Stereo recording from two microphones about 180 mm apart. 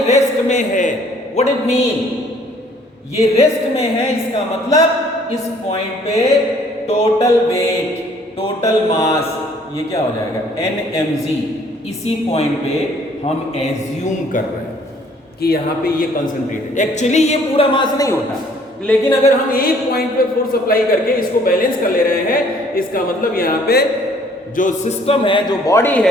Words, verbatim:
Rest में है। What it mean? ये रेस्ट में है, इसका मतलब इस पॉइंट पे टोटल वेट, टोटल मास, ये क्या हो जाएगा? N M G. इसी पॉइंट पे हम एज्यूम कर रहे हैं कि यहाँ पे ये कंसंट्रेट है। एक्चुअली ये पूरा मास नहीं होता, लेकिन अगर हम एक पॉइंट पे फोर्स अप्लाई करके इसको बैलेंस कर ले रहे हैं, इसका मतलब यहाँ पे जो सिस्टम है, जो बॉडी है,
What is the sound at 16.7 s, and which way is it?
A woman's voice, 40° left (ahead or behind).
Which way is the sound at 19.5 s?
55° left (ahead or behind).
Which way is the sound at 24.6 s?
40° left (ahead or behind).